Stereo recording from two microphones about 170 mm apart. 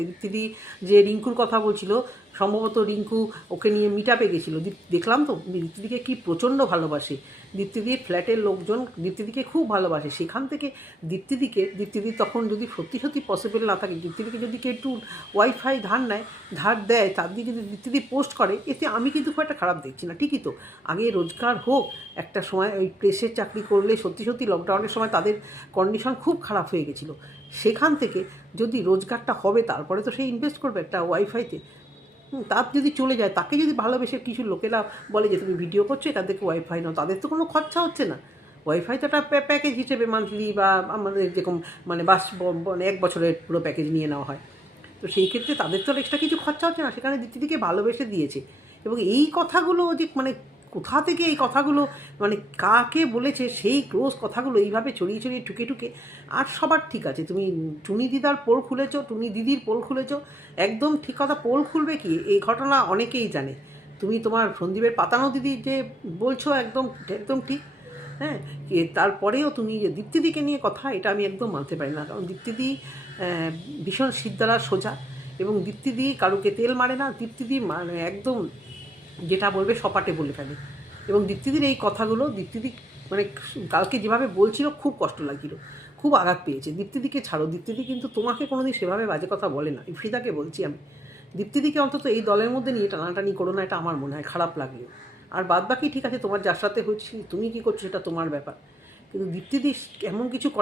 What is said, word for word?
দীপ্তিদি যে রিঙ্কুর কথা বলছিল, সম্ভবত রিঙ্কু ওকে নিয়ে মিট আপে গেছিলো। দেখলাম তো দীপ্তিদিকে কি প্রচণ্ড ভালোবাসে। দীপ্তিদির ফ্ল্যাটের লোকজন দীপ্তিদিকে খুব ভালোবাসে। সেখান থেকে দীপ্তিদিকে দীপ্তিদি তখন যদি সত্যি সত্যি পসিবল না থাকে, দীপ্তিদিকে যদি কেউ একটু ওয়াইফাই ধার নেয় ধার দেয়, তার দিয়ে যদি দীপ্তিদি পোস্ট করে, এতে আমি কিন্তু খুব একটা খারাপ দেখছি না। ঠিকই তো, আগে রোজগার হোক। একটা সময় ওই প্রেসের চাকরি করলে সত্যি সত্যি লকডাউনের সময় তাদের কন্ডিশন খুব খারাপ হয়ে গেছিলো। সেখান থেকে যদি রোজগারটা হবে, তারপরে তো সে ইনভেস্ট করবে একটা ওয়াইফাইতে। তার যদি চলে যায়, তাকে যদি ভালোবেসে কিছু লোকেরা বলে যে তুমি ভিডিও করছো, এখান থেকে ওয়াইফাই নাও, তাদের তো কোনো খরচা হচ্ছে না। ওয়াইফাই তো একটা প্যাকেজ হিসেবে মান্থলি বা আমাদের যেরকম মানে বাস মানে এক বছরের পুরো প্যাকেজ নিয়ে নেওয়া হয়, তো সেই ক্ষেত্রে তাদের তো এক্সট্রা কিছু খরচা হচ্ছে না। সেখানে দীপ্তিদিকে ভালোবেসে দিয়েছে। এবং এই কথাগুলো যে মানে কোথা থেকে এই কথাগুলো মানে কাকে বলেছে, সেই ক্লোজ কথাগুলো এইভাবে ছড়িয়ে ছড়িয়ে ঠুকে ঠুকে। আর সবার ঠিক আছে, তুমি টুনি দিদার পোল খুলেছ, টুনি দিদির পোল খুলেছ, একদম ঠিক কথা। পোল খুলবে কি, এই ঘটনা অনেকেই জানে। তুমি তোমার সন্দীপের পাতানো দিদি যে বলছো, একদম একদম ঠিক। হ্যাঁ, তারপরেও তুমি যে দীপ্তিদিকে নিয়ে কথা, এটা আমি একদম মানতে পারি না। কারণ দীপ্তিদি ভীষণ সিদ্ধারা সোজা, এবং দীপ্তিদি কারুকে তেল মারে না। দীপ্তিদি মানে একদম যেটা বলবে সপাটে বলে ফেলে। এবং দীপ্তিদির এই কথাগুলো দীপ্তিদি মানে কালকে যেভাবে বলছিল, খুব কষ্ট লাগছিল, খুব আঘাত পেয়েছে। দীপ্তিদিকে ছাড়ো, দীপ্তিদি কিন্তু তোমাকে কোনোদিন সেভাবে বাজে কথা বলে না। ফ্রিদাকে বলছি আমি, দীপ্তিদিকে অন্তত এই দলের মধ্যে নিয়ে টানাটানি করো না, এটা আমার মনে হয় খারাপ লাগলেও। আর বাদ বাকি ঠিক আছে, তোমার যার সাথে হচ্ছে তুমি কী করছো সেটা তোমার ব্যাপার, কিন্তু দীপ্তিদি এমন কিছু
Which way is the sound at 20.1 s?
15° right (ahead or behind).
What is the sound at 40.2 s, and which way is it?
A woman's voice, 15° right (ahead or behind).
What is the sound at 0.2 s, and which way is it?
Speech, 15° right (ahead or behind).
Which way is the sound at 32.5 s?
20° right (ahead or behind).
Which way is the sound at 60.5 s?
15° right (ahead or behind).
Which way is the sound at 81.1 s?
15° right (ahead or behind).